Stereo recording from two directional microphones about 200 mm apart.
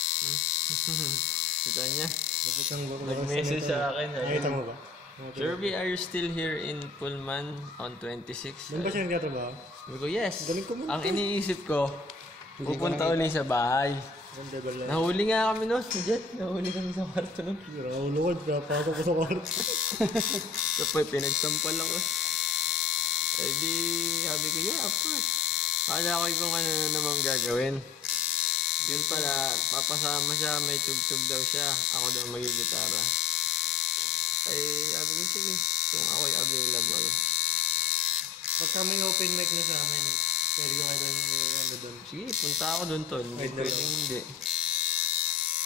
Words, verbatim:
Kita niya. Nag-message sa akin. Nakita mo ba? Sir B, are you still here in Pullman on twenty-six? Doon ba siya nagtatrabaho? Sabi ko, yes. Ang iniisip ko, pupunta ulit sa bahay. Nahuli nga kami nun, Jet. Nahuli kami sa kwarto nun. Oh Lord, napasok ko sa kwarto. Kapag pinagsampal ako. Eh di, sabi ko, yeah, of course. Kala ko kung ano na naman gagawin. Yun pala, papasama siya, may tugtog daw siya. Ako daw mag-gitara. Ay, sabi ko, sige, kung ako'y available. Pagka may open mic na sa amin, pwede ko kayo doon, ano doon? Sige, punta ako doon, Tol. Pwede hindi.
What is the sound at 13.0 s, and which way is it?
Speech, 15° left (ahead or behind).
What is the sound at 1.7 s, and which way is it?
Speech, centre (ahead or behind).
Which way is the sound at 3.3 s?
Centre (ahead or behind).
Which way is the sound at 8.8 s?
45° right (ahead or behind).